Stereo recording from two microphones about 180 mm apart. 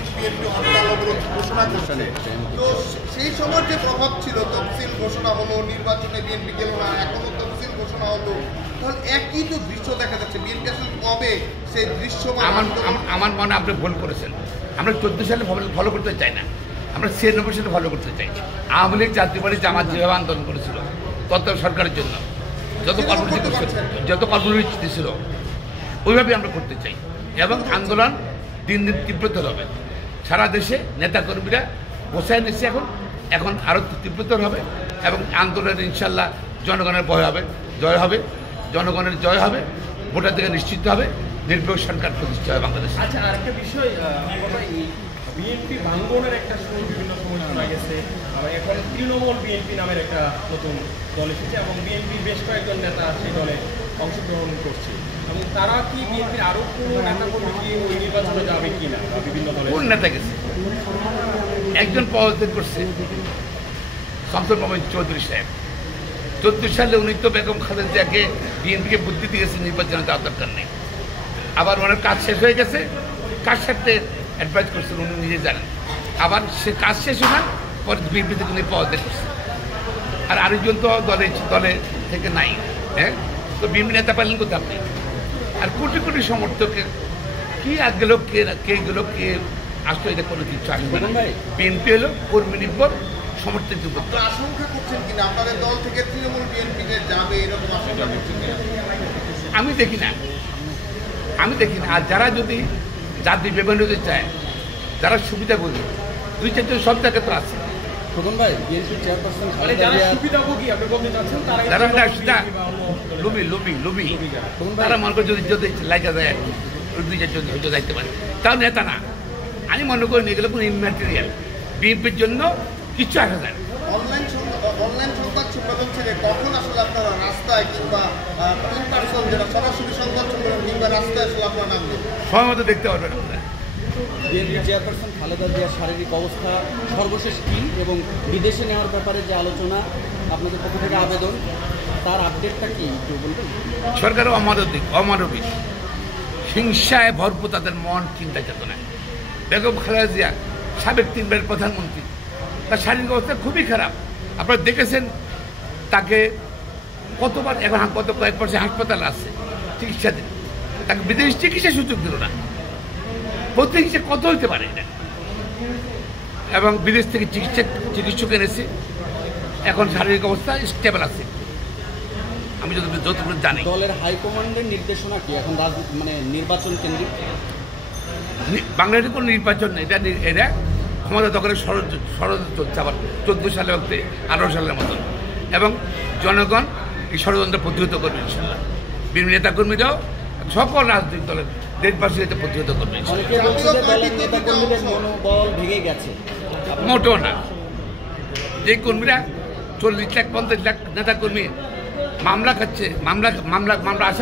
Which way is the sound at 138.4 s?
45° left (ahead or behind).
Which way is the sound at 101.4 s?
10° right (ahead or behind).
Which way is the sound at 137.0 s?
50° left (ahead or behind).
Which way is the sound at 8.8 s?
85° right.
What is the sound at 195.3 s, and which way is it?
Speech, 45° left (ahead or behind).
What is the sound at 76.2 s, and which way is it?
A man's voice, 5° right (ahead or behind).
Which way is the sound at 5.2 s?
80° right.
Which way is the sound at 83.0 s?
10° right (ahead or behind).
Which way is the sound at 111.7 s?
10° right (ahead or behind).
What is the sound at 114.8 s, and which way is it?
A man's voice, 10° right (ahead or behind).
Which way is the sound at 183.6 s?
10° right (ahead or behind).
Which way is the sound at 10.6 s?
85° right.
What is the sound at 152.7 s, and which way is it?
A man's voice, 10° right (ahead or behind).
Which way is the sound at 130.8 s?
85° right.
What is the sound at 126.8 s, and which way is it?
Speech, 90° right.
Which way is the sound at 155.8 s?
10° right (ahead or behind).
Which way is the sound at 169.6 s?
10° right (ahead or behind).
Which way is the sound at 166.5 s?
10° right (ahead or behind).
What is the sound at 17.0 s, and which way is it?
A man's voice, 10° right (ahead or behind).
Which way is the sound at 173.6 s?
45° left (ahead or behind).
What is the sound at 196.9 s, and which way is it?
A man's voice, 5° right (ahead or behind).